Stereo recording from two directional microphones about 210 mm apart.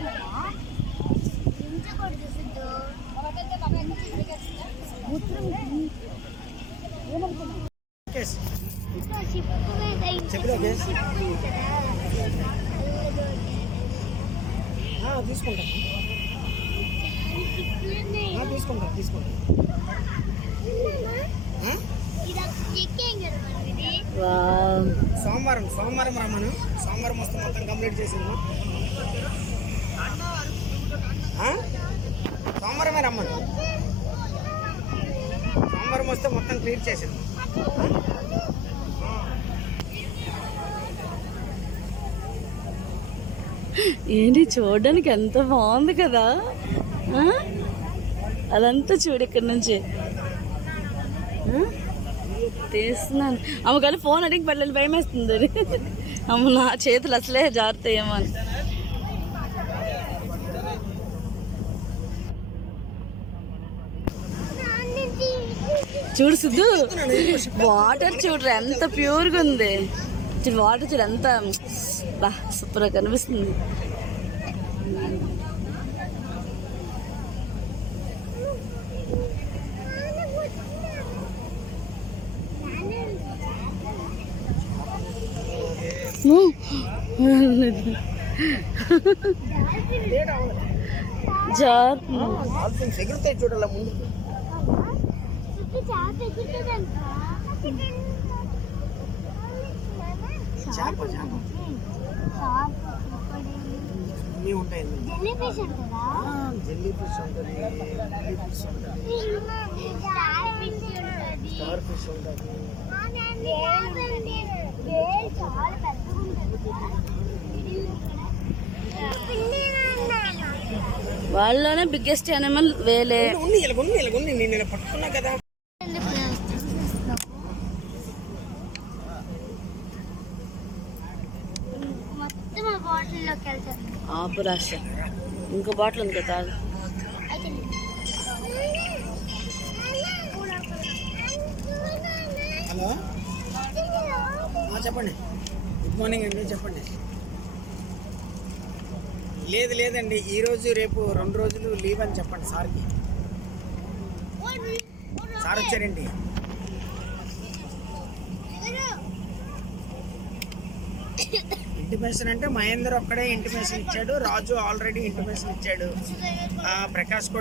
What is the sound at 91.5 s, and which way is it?
Speech, centre (ahead or behind).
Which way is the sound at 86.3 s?
20° left (ahead or behind).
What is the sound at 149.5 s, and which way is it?
Speech, 55° right (ahead or behind).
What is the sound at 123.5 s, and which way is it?
Speech, 35° right (ahead or behind).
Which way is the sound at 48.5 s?
35° right (ahead or behind).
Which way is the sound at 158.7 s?
35° right (ahead or behind).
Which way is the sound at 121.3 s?
20° right (ahead or behind).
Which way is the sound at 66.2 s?
45° right (ahead or behind).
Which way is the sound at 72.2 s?
45° right (ahead or behind).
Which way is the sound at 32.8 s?
50° right (ahead or behind).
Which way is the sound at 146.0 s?
55° right (ahead or behind).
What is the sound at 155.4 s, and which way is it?
Speech, 55° right (ahead or behind).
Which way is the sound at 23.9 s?
35° right (ahead or behind).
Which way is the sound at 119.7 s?
40° right (ahead or behind).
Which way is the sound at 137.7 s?
Centre (ahead or behind).